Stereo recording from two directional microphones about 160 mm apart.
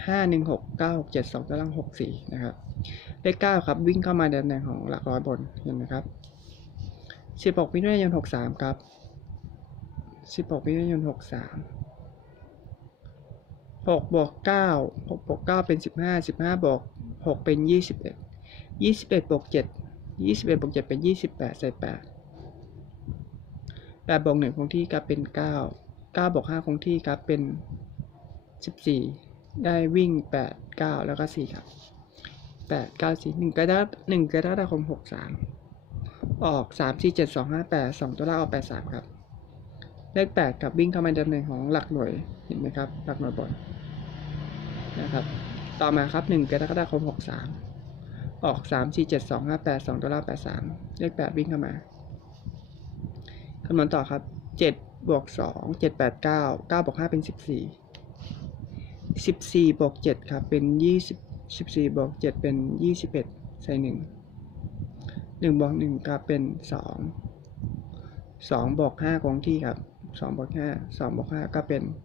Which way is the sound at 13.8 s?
50° left (ahead or behind).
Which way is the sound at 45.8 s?
50° left (ahead or behind).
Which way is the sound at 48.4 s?
45° left (ahead or behind).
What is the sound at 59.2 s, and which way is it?
Speech, 45° left (ahead or behind).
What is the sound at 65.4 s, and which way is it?
Speech, 45° left (ahead or behind).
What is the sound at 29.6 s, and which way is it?
Speech, 45° left (ahead or behind).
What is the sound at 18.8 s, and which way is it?
Speech, 45° left (ahead or behind).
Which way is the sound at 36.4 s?
50° left (ahead or behind).